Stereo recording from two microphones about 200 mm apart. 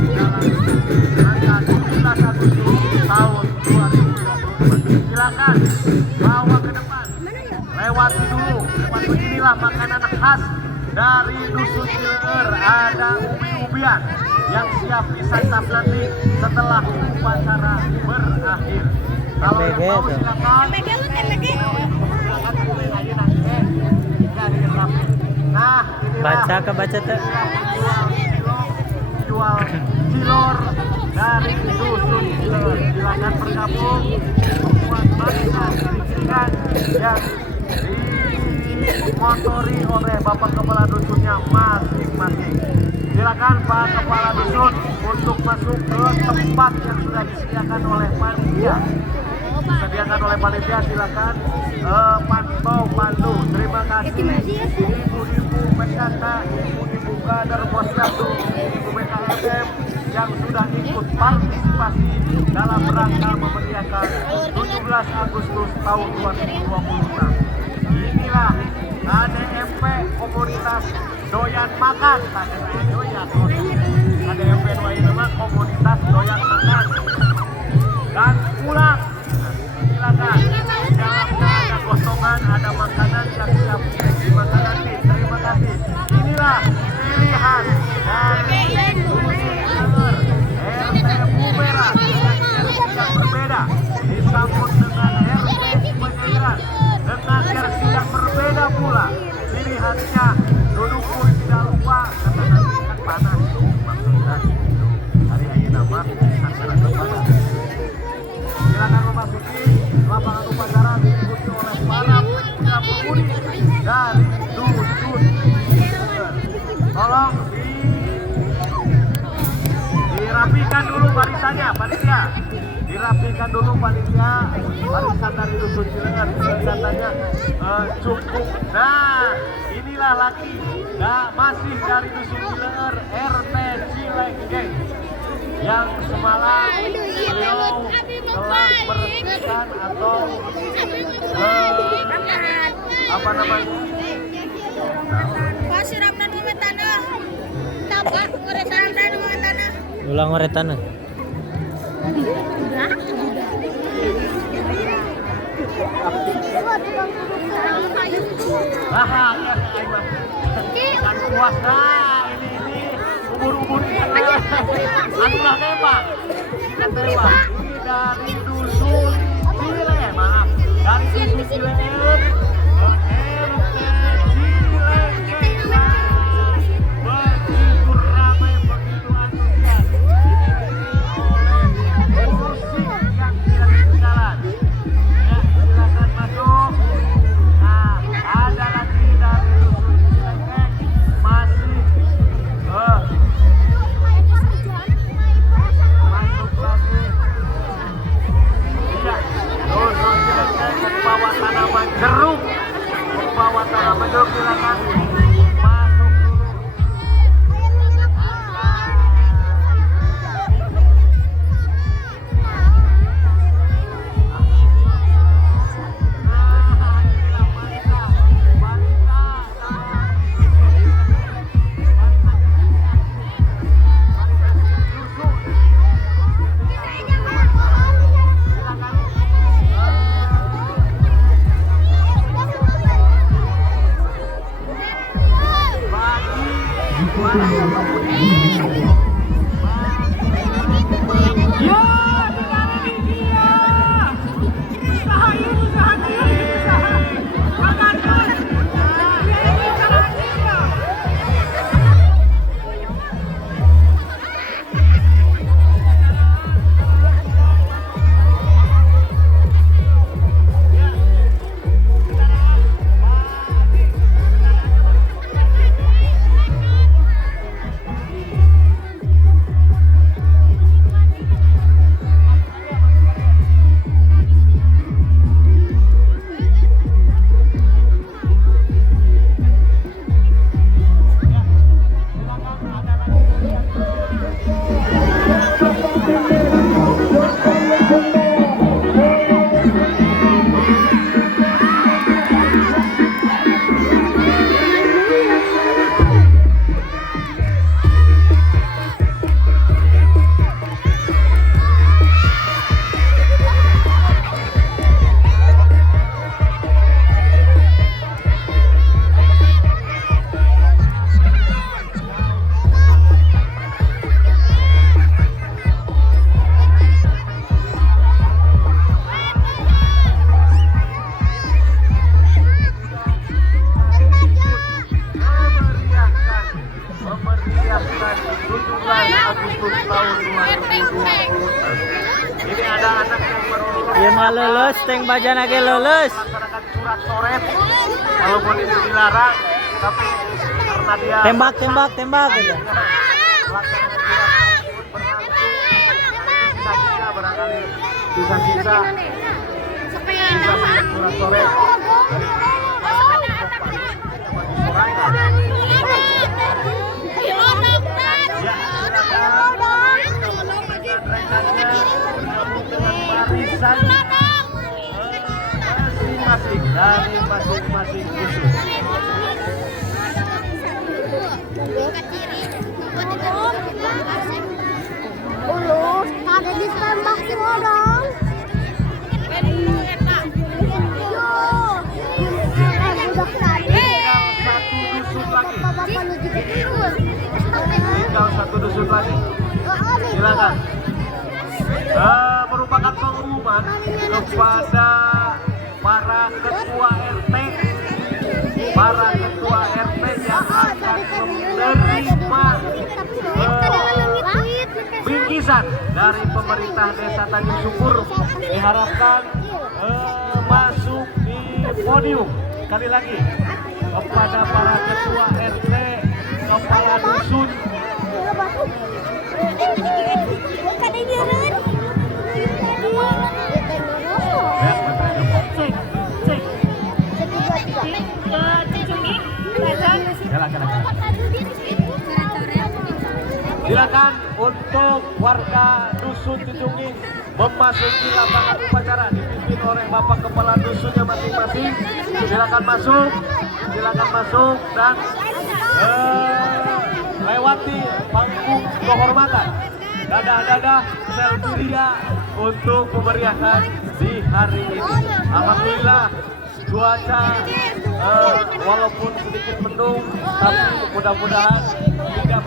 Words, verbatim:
tanggal tujuh belas Agustus tahun dua ribu dua puluh dua. Silakan bawa ke depan, lewati dulu, lewat beginilah makanan khas dari Dusun Cileer. Ada ubi-ubian yang siap disantap nanti setelah upacara berakhir. Kalau yang mau silakan. Nah, baca ke baca tuh. Jual cilor dari Dusun Cileer. Silakan bergabung membuat bangsa piringan yang dimotori oleh Bapak Kepala Dusunnya masing-masing. Silakan Pak Kepala Dusun untuk masuk ke tempat yang sudah disediakan oleh panitia. Disediakan oleh panitia, silakan uh, pantau pandu. Terima kasih ibu-ibu P K K, ibu-ibu kader Posyandu, ibu B K M M yang sudah ikut partisipasi dalam rangka memeriahkan tujuh belas Agustus tahun dua ribu dua puluh enam. Inilah K D M P komunitas doyan makan. K D M P doyan K D M P doyan nama komunitas doyan makan dan pulang. Silakan, di dalamnya ada kosongan, ada makanan yang siap dimakan nanti. Terima kasih. Inilah pilihan dari Dusun Cileer R T Buberan dengan R T yang berbeda, disambut dengan R T Penyegeran dengan R T yang berbeda pula. Pilihannya duduk pun tidak lupa karena nanti kan panas. Maksudnya hari ini nama acara kepada. Silakan memasuki lapangan upacara diikuti oleh para pemuda pemudi dari Dusun Cileer. Tolong di, dirapikan dulu barisannya, panitia. Dirapikan dulu panitia barisan dari Dusun Cileer. Kelihatannya uh, cukup. Nah, inilah lagi nah, masih dari Dusun Cileer R T Cilenggeng yang semalam beliau telah meresmikan atau uh, apa namanya ulang ngore tanah ah ya dan puasa ini ini ubur-ubur anulah nembak kita terima ini dari Dusun Cileer, maaf dari Dusun Cileer R T Cilenggeng. Begitu ramai, begitu antusias oleh musik yang tidak ketinggalan. Ya, silakan masuk. Nah, ada lagi dari Dusun Cilenggeng masih uh, masuk lagi. Iya, Dusun Cilenggeng membawa tanaman jeruk, membawa tanaman jeruk. Silakan masuk dulu. Ya mah lulus, teng bajana ge lulus. Masyarakat Curat Coret, walaupun itu dilarang, tapi karena dia tembak, tembak, tembak aja. Sisa-sisa barangkali, sisa-sisa. Sisa Curat Coret. Masing-masing dari masing-masing khusus. Ulus, ada ditambah si orang. Tinggal satu dusun lagi. Silakan. Uh, merupakan pengumuman kepada para ketua R T, para ketua R T yang akan menerima uh, bingkisan dari pemerintah Desa Tanjung Syukur, diharapkan uh, masuk di podium. Sekali lagi kepada para ketua R T, kepala dusun. Silakan untuk warga dusun Cicunging memasuki lapangan upacara dipimpin oleh Bapak Kepala Dusunnya masing-masing. Silakan masuk, silakan masuk dan eh, lewati panggung kehormatan. Dadah-dadah selfie ria untuk memeriahkan di hari ini. Alhamdulillah cuaca eh, walaupun sedikit mendung, tapi mudah-mudahan tidak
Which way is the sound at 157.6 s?
60° right (ahead or behind).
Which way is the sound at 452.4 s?
30° right (ahead or behind).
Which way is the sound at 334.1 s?
5° right (ahead or behind).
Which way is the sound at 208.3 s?
15° left (ahead or behind).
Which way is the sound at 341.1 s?
5° right (ahead or behind).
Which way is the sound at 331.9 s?
45° right (ahead or behind).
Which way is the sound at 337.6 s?
30° right (ahead or behind).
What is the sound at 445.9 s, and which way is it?
Speech, 30° right (ahead or behind).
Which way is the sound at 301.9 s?
15° left (ahead or behind).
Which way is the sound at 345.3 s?
25° left (ahead or behind).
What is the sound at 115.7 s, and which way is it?
Music, 55° right (ahead or behind).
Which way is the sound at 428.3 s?
35° right (ahead or behind).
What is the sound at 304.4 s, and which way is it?
Music, 30° left (ahead or behind).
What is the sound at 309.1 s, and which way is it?
Music, 30° left (ahead or behind).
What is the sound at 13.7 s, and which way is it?
Speech, 20° right (ahead or behind).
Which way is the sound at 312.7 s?
20° left (ahead or behind).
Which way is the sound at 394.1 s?
35° right (ahead or behind).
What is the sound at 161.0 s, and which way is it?
Speech, 30° left (ahead or behind).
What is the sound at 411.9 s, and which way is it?
Music, 35° right (ahead or behind).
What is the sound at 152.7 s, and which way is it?
Chatter, 55° right (ahead or behind).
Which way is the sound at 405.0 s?
25° right (ahead or behind).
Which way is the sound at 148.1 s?
50° right (ahead or behind).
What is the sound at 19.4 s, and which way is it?
Speech, 20° right (ahead or behind).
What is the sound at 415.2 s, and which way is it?
Speech, 40° right (ahead or behind).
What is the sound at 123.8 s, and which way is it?
Speech, 20° left (ahead or behind).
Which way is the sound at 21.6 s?
25° right (ahead or behind).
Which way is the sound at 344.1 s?
50° right (ahead or behind).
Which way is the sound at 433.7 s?
30° right (ahead or behind).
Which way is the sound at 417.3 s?
40° right (ahead or behind).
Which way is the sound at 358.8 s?
40° left (ahead or behind).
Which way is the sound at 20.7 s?
40° right (ahead or behind).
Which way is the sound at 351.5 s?
45° left (ahead or behind).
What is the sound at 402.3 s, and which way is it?
Music, 30° right (ahead or behind).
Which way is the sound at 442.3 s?
25° right (ahead or behind).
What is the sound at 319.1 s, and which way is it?
Music, 35° left (ahead or behind).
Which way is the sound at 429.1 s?
40° right (ahead or behind).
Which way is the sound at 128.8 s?
25° left (ahead or behind).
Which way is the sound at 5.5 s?
55° right (ahead or behind).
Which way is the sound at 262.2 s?
40° left (ahead or behind).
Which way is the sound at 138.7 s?
30° right (ahead or behind).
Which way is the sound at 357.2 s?
25° left (ahead or behind).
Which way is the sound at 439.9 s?
30° right (ahead or behind).